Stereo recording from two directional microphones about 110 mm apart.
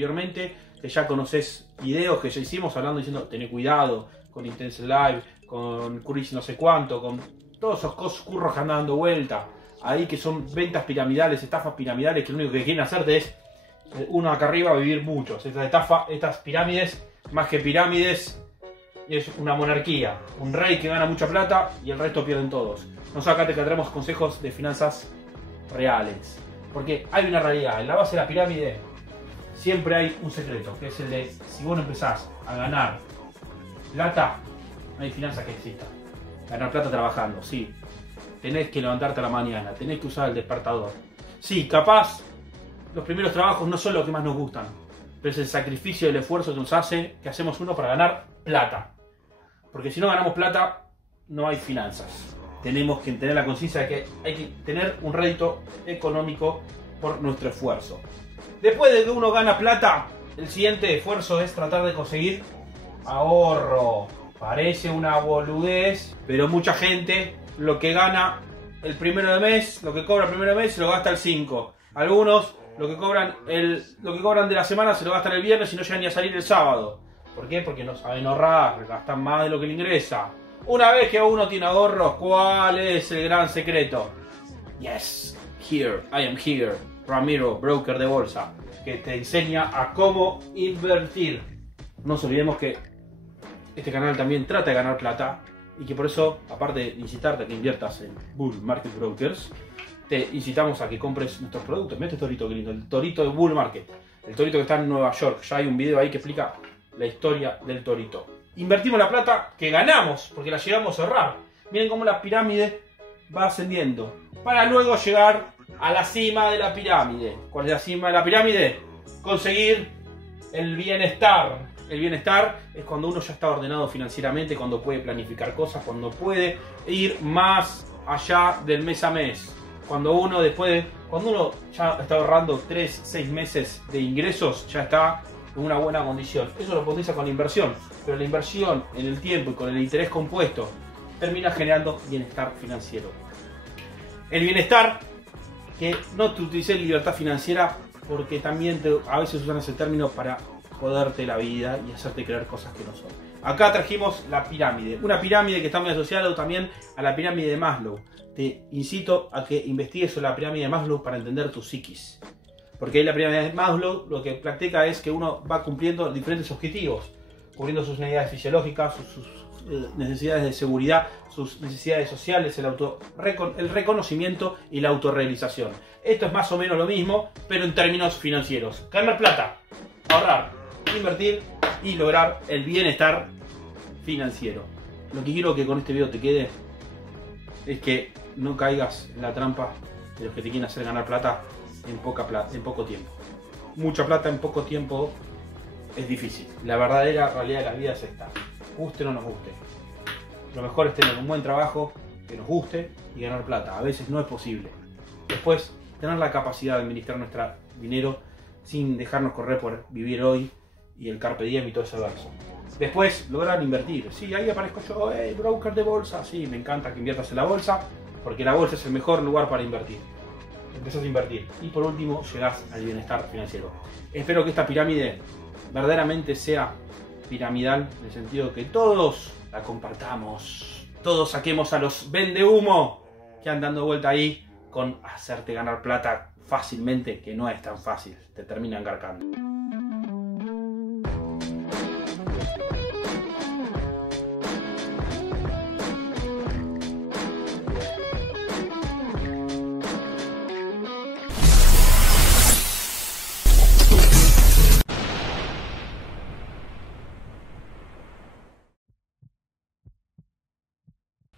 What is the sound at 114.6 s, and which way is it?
A man's voice, 20° right (ahead or behind).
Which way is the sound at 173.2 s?
25° right (ahead or behind).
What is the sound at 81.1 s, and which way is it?
A man's voice, 10° right (ahead or behind).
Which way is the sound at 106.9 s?
15° right (ahead or behind).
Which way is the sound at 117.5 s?
10° left (ahead or behind).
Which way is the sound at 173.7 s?
15° right (ahead or behind).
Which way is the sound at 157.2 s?
15° right (ahead or behind).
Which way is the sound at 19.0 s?
5° right (ahead or behind).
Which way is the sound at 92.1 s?
25° left (ahead or behind).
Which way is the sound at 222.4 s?
15° right (ahead or behind).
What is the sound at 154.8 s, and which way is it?
Speech, 20° right (ahead or behind).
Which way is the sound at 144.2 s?
10° right (ahead or behind).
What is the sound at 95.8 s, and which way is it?
A man's voice, 5° right (ahead or behind).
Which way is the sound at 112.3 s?
20° right (ahead or behind).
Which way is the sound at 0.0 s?
Centre (ahead or behind).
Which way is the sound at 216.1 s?
15° right (ahead or behind).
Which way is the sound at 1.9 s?
25° right (ahead or behind).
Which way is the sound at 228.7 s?
5° right (ahead or behind).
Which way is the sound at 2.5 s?
5° right (ahead or behind).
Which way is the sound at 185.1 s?
5° right (ahead or behind).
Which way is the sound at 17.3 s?
15° right (ahead or behind).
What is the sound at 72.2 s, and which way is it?
Speech, 5° right (ahead or behind).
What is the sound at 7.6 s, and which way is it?
Speech, 10° right (ahead or behind).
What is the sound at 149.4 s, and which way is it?
Speech, centre (ahead or behind).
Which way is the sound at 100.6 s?
10° right (ahead or behind).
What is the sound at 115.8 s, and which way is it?
Speech, 10° right (ahead or behind).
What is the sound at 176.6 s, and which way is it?
Speech, 15° right (ahead or behind).